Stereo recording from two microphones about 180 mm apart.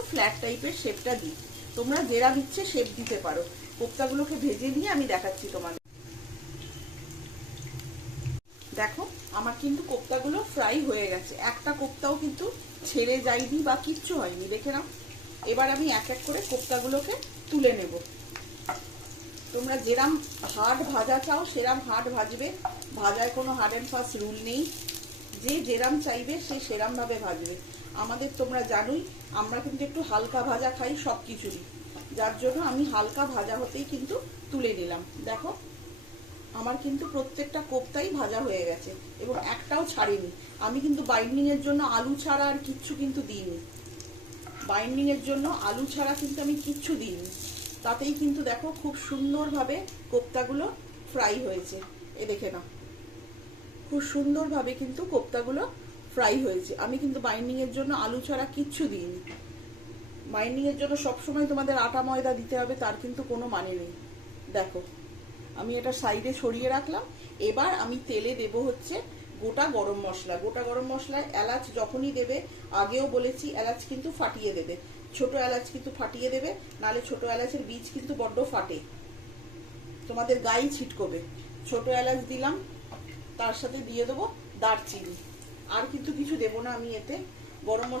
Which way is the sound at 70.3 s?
30° right (ahead or behind).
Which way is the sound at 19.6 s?
30° right (ahead or behind).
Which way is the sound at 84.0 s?
30° right (ahead or behind).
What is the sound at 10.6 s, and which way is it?
Speech, 25° right (ahead or behind).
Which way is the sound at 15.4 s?
30° right (ahead or behind).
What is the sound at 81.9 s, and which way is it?
A woman's voice, 30° right (ahead or behind).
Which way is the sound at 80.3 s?
30° right (ahead or behind).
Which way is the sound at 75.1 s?
30° right (ahead or behind).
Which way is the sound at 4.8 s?
10° right (ahead or behind).